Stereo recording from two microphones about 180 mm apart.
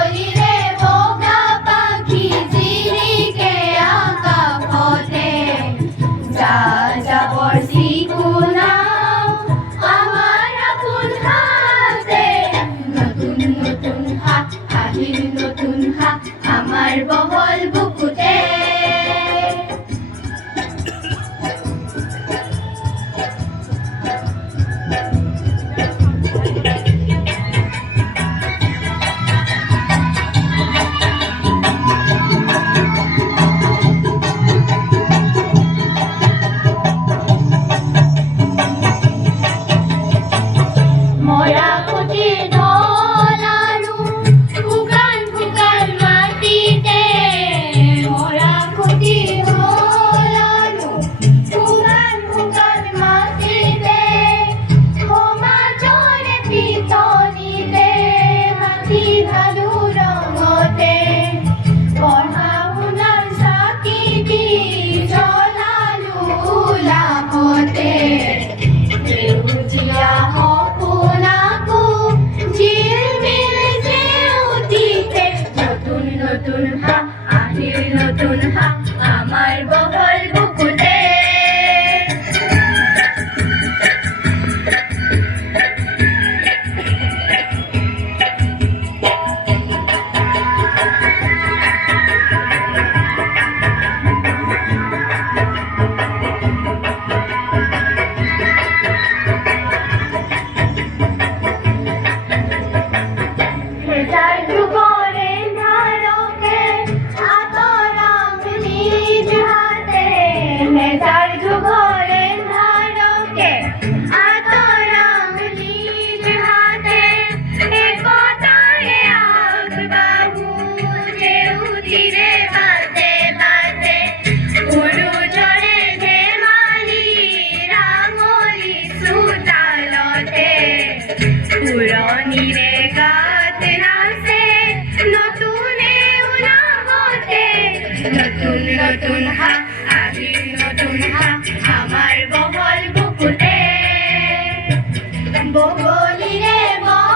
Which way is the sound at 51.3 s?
10° left (ahead or behind).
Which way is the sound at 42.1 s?
35° right (ahead or behind).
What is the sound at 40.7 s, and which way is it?
Music, 35° right (ahead or behind).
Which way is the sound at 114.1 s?
70° right (ahead or behind).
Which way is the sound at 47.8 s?
30° left (ahead or behind).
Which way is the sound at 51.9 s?
55° left (ahead or behind).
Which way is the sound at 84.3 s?
75° right (ahead or behind).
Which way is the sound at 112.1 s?
25° right (ahead or behind).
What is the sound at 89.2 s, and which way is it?
Music, 25° right (ahead or behind).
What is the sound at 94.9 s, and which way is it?
Music, centre (ahead or behind).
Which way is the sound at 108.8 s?
30° left (ahead or behind).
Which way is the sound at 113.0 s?
45° right (ahead or behind).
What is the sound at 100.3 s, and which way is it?
Music, 20° right (ahead or behind).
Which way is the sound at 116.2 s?
65° right (ahead or behind).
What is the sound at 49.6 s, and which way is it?
Music, 20° left (ahead or behind).